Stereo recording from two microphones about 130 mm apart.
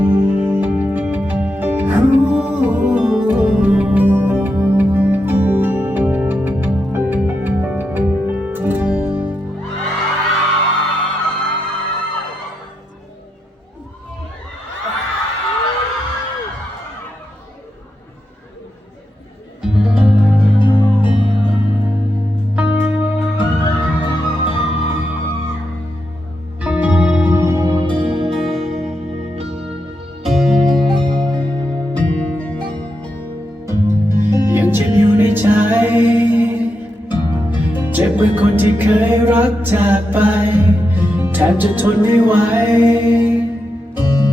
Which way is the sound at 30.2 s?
Centre (ahead or behind).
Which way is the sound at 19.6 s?
5° right (ahead or behind).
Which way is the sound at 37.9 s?
15° right (ahead or behind).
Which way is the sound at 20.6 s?
40° left (ahead or behind).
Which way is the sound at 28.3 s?
Centre (ahead or behind).